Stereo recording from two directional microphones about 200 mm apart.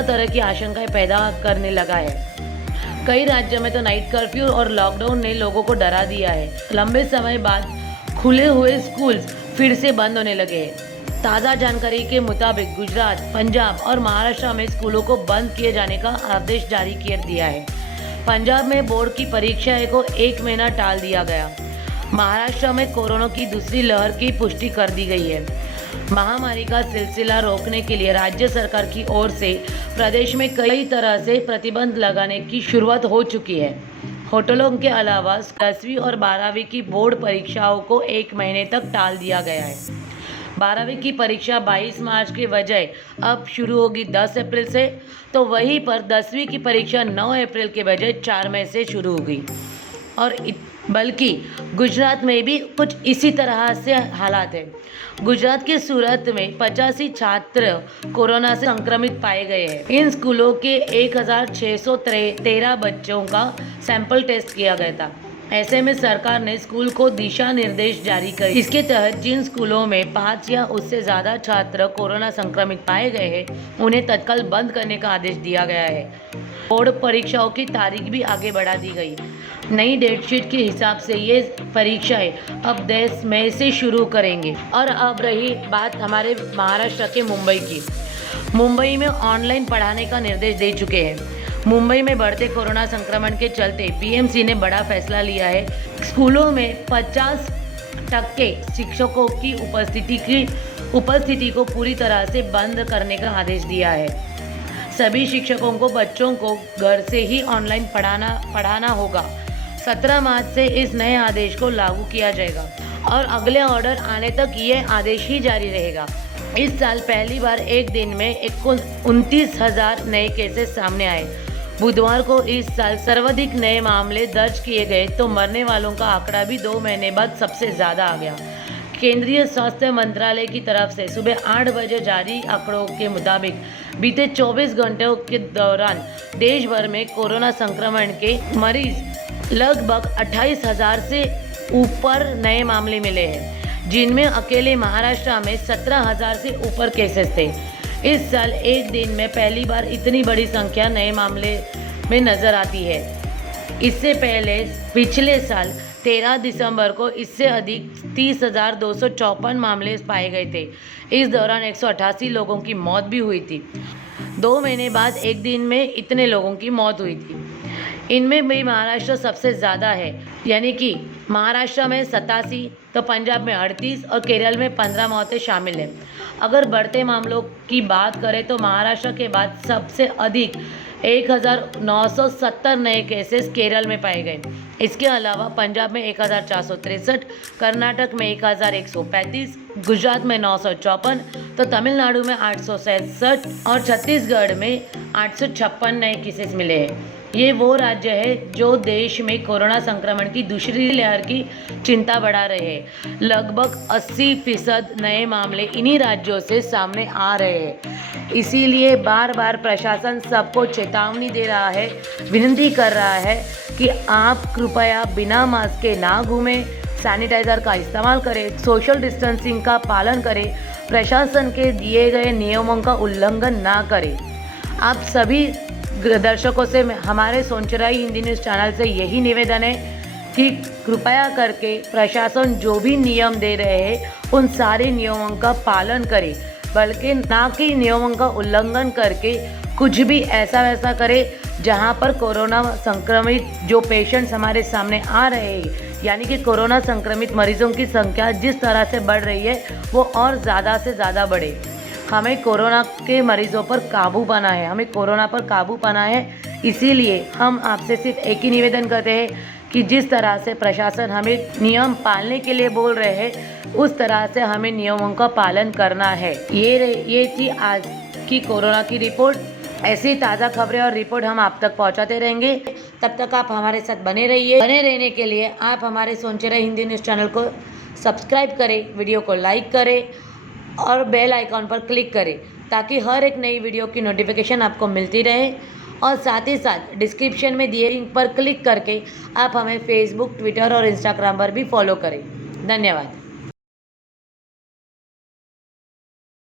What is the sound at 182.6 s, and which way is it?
Speech, 30° right (ahead or behind).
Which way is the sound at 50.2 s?
40° right (ahead or behind).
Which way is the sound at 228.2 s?
5° right (ahead or behind).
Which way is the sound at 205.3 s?
35° right (ahead or behind).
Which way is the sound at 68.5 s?
35° right (ahead or behind).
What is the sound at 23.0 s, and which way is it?
A woman's voice, 40° right (ahead or behind).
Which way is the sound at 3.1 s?
25° right (ahead or behind).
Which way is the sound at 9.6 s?
30° right (ahead or behind).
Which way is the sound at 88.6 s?
35° right (ahead or behind).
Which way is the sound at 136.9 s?
35° right (ahead or behind).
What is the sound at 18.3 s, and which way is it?
Speech, 30° right (ahead or behind).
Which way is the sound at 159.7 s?
40° right (ahead or behind).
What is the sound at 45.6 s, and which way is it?
A woman's voice, 35° right (ahead or behind).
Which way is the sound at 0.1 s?
30° right (ahead or behind).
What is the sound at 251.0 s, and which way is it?
A woman's voice, 10° right (ahead or behind).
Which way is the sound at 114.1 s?
35° right (ahead or behind).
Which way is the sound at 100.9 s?
35° right (ahead or behind).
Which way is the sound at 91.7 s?
40° right (ahead or behind).